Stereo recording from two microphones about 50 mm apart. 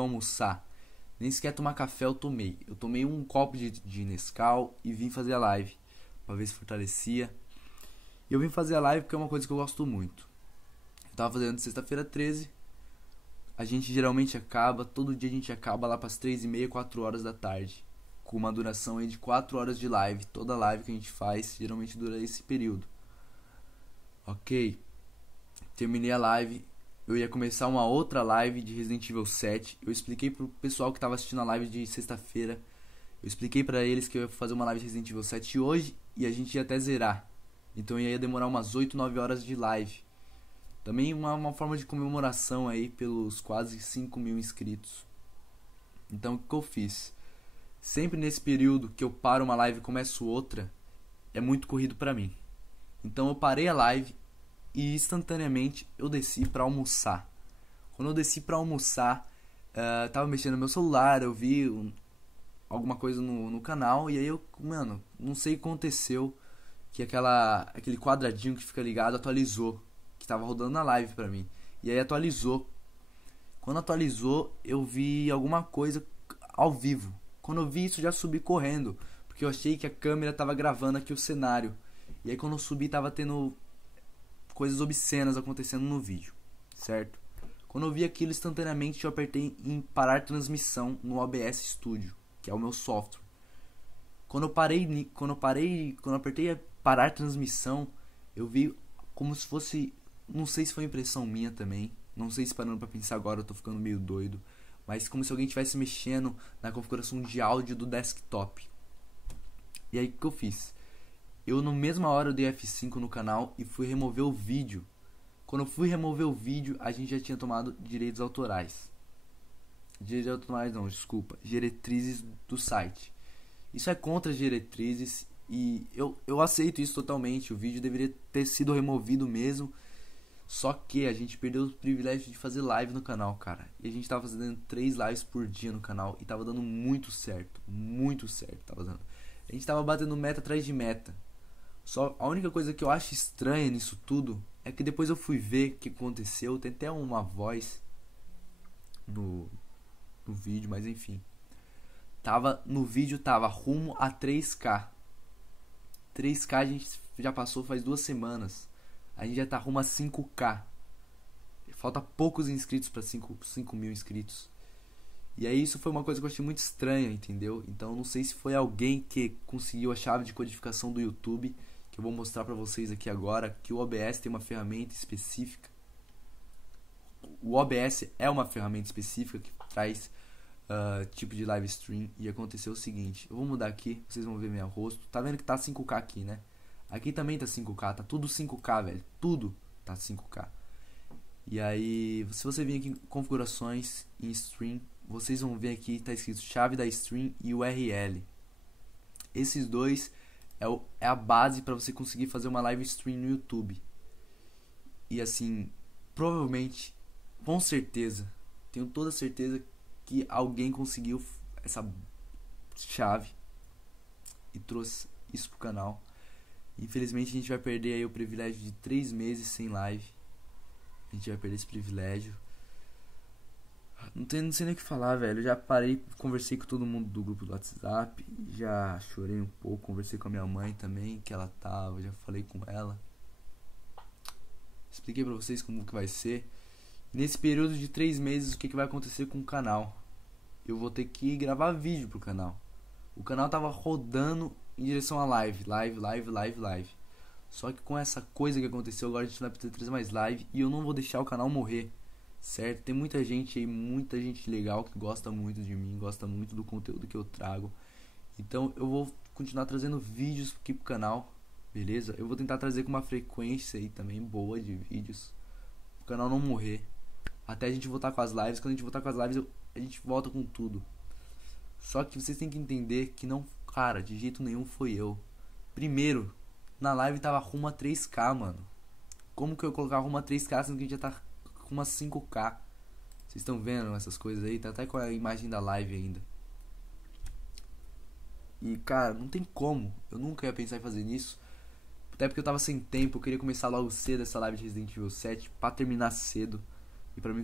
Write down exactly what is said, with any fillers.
almoçar, nem sequer tomar café eu tomei. Eu tomei um copo de, de Nescau e vim fazer a live, pra ver se fortalecia. E eu vim fazer a live porque é uma coisa que eu gosto muito. Eu tava fazendo sexta-feira treze, a gente geralmente acaba, todo dia a gente acaba lá pras três e meia, quatro horas da tarde. Com uma duração aí de quatro horas de live. Toda live que a gente faz geralmente dura esse período. Ok. Terminei a live. Eu ia começar uma outra live de Resident Evil sete. Eu expliquei pro pessoal que tava assistindo a live de sexta-feira. Eu expliquei pra eles que eu ia fazer uma live de Resident Evil sete hoje. E a gente ia até zerar. Então ia demorar umas oito, nove horas de live. Também uma, uma forma de comemoração aí pelos quase cinco mil inscritos. Então o que eu fiz? Sempre nesse período que eu paro uma live e começo outra, é muito corrido pra mim. Então eu parei a live e instantaneamente eu desci pra almoçar. Quando eu desci pra almoçar, uh, tava mexendo no meu celular, eu vi um, alguma coisa no, no canal. E aí eu, mano, não sei o que aconteceu, que aquela, aquele quadradinho que fica ligado atualizou, que tava rodando na live pra mim. E aí atualizou. Quando atualizou, eu vi alguma coisa ao vivo. Quando eu vi isso, já subi correndo, porque eu achei que a câmera tava gravando aqui o cenário. E aí quando eu subi, tava tendo coisas obscenas acontecendo no vídeo, certo? Quando eu vi aquilo, instantaneamente eu apertei em parar transmissão no O B S Studio, que é o meu software. Quando eu parei, quando eu parei, quando eu apertei parar transmissão, eu vi como se fosse, não sei se foi impressão minha também, não sei se parando pra pensar agora eu tô ficando meio doido, mas como se alguém estivesse mexendo na configuração de áudio do desktop. E aí o que eu fiz? Eu na mesma hora eu dei F cinco no canal e fui remover o vídeo. Quando eu fui remover o vídeo, a gente já tinha tomado direitos autorais. Direitos autorais não, desculpa. Diretrizes do site. Isso é contra as diretrizes e eu, eu aceito isso totalmente. O vídeo deveria ter sido removido mesmo. Só que a gente perdeu o privilégio de fazer live no canal, cara. E a gente tava fazendo três lives por dia no canal e tava dando muito certo. Muito certo tava dando. A gente tava batendo meta atrás de meta. Só a única coisa que eu acho estranha nisso tudo é que depois eu fui ver o que aconteceu. Tem até uma voz no, no vídeo, mas enfim. Tava, no vídeo tava rumo a três K. três K a gente já passou faz duas semanas. A gente já tá rumo a cinco K. Falta poucos inscritos pra cinco mil inscritos. E aí isso foi uma coisa que eu achei muito estranha, entendeu? Então não sei se foi alguém que conseguiu a chave de codificação do YouTube, que eu vou mostrar pra vocês aqui agora, que o O B S tem uma ferramenta específica. O O B S é uma ferramenta específica que traz uh, tipo de live stream. E aconteceu o seguinte, eu vou mudar aqui, vocês vão ver meu rosto. Tá vendo que tá cinco K aqui, né? Aqui também tá cinco K, tá tudo cinco K, velho. Tudo tá cinco K. E aí, se você vir aqui em configurações, em stream, vocês vão ver aqui, tá escrito chave da stream e U R L. Esses dois é, o, é a base para você conseguir fazer uma live stream no YouTube. E assim, provavelmente, com certeza, tenho toda certeza que alguém conseguiu essa chave e trouxe isso pro canal. Infelizmente a gente vai perder aí o privilégio de três meses sem live. A gente vai perder esse privilégio. Não, tem, não sei nem o que falar, velho. Eu já parei, conversei com todo mundo do grupo do WhatsApp. Já chorei um pouco, conversei com a minha mãe também, que ela tava, já falei com ela. Expliquei pra vocês como que vai ser. Nesse período de três meses, o que, que vai acontecer com o canal. Eu vou ter que gravar vídeo pro canal. O canal tava rodando em direção a live, live, live, live, live. Só que com essa coisa que aconteceu agora a gente não vai poder trazer mais live. E eu não vou deixar o canal morrer, certo? Tem muita gente aí, muita gente legal que gosta muito de mim, gosta muito do conteúdo que eu trago. Então eu vou continuar trazendo vídeos aqui pro canal, beleza? Eu vou tentar trazer com uma frequência aí também boa de vídeos, o canal não morrer. Até a gente voltar com as lives. Quando a gente voltar com as lives eu, a gente volta com tudo. Só que vocês têm que entender que não, cara, de jeito nenhum foi eu. Primeiro, na live tava rumo a três K, mano. Como que eu colocar rumo a três K sendo que a gente já tá rumo a cinco K? Vocês estão vendo essas coisas aí? Tá até com a imagem da live ainda. E, cara, não tem como. Eu nunca ia pensar em fazer isso. Até porque eu tava sem tempo. Eu queria começar logo cedo essa live de Resident Evil sete pra terminar cedo. E pra mim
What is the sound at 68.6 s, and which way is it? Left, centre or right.
Speech, centre.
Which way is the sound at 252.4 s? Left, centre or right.
Centre.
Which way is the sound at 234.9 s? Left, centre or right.
Centre.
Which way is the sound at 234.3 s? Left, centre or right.
Centre.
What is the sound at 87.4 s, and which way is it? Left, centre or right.
Speech, centre.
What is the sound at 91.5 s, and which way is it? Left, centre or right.
Speech, left.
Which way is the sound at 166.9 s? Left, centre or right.
Centre.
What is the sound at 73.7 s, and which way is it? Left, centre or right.
Speech, centre.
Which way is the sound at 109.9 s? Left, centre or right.
Left.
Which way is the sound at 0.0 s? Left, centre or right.
Centre.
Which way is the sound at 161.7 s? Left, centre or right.
Left.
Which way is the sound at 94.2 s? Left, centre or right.
Centre.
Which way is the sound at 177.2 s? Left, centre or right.
Left.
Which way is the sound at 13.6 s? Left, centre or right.
Left.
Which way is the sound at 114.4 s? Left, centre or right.
Left.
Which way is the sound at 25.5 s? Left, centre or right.
Centre.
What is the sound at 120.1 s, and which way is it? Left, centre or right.
Speech, left.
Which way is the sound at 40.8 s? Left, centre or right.
Left.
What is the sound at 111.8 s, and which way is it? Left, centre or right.
Speech, left.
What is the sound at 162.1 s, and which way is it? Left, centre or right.
Speech, centre.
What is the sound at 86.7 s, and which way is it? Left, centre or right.
Speech, left.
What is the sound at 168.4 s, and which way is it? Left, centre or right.
Speech, left.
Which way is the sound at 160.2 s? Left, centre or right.
Centre.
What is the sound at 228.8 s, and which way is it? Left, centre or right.
Speech, left.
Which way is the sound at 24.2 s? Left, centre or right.
Left.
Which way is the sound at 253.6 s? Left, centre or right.
Centre.